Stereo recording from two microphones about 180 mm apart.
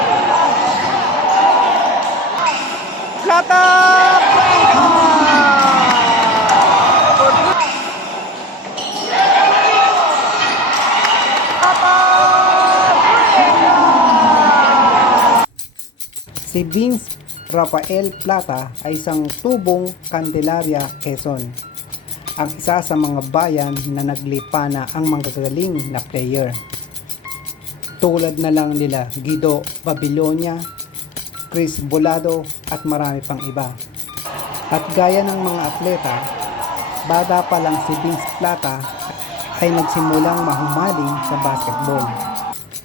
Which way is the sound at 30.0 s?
30° left (ahead or behind).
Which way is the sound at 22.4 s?
30° left (ahead or behind).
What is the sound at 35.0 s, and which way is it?
Music, 30° left (ahead or behind).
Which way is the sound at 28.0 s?
30° left (ahead or behind).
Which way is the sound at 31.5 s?
30° left (ahead or behind).